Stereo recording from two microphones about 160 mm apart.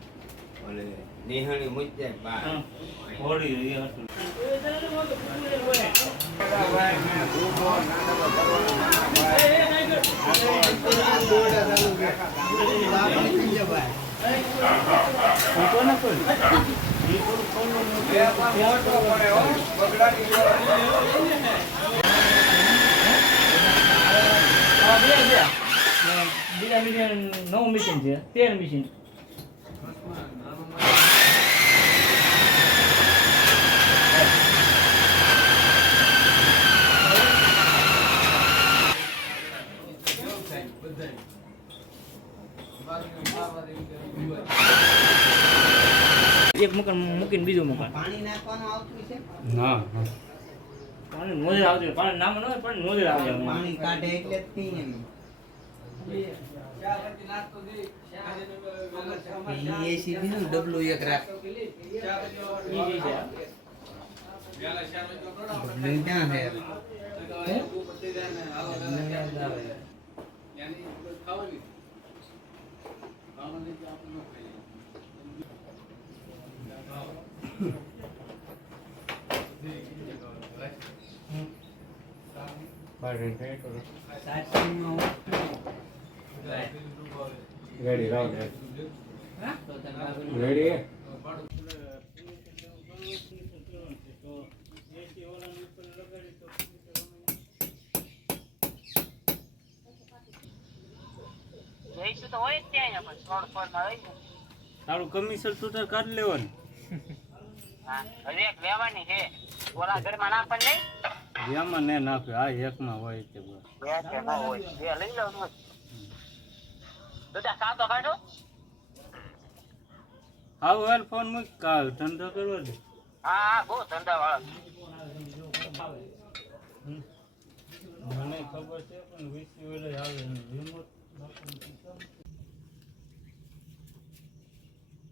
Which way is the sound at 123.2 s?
Centre (ahead or behind).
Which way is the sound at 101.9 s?
10° right (ahead or behind).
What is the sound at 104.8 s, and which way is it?
Speech, 20° left (ahead or behind).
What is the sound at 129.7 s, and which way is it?
Cutlery, 30° left (ahead or behind).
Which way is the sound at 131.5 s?
5° right (ahead or behind).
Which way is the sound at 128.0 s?
25° left (ahead or behind).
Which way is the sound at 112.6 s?
15° left (ahead or behind).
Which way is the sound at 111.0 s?
Centre (ahead or behind).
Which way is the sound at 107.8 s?
10° right (ahead or behind).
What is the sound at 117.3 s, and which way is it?
Speech, 5° left (ahead or behind).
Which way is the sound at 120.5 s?
20° left (ahead or behind).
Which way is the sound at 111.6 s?
20° left (ahead or behind).